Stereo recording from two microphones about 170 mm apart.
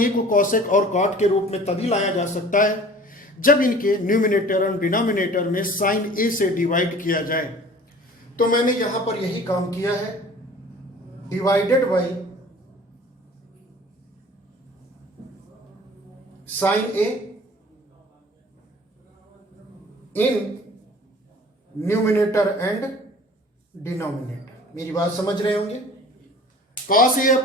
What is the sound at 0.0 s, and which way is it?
A man's voice, 55° left (ahead or behind).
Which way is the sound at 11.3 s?
15° left (ahead or behind).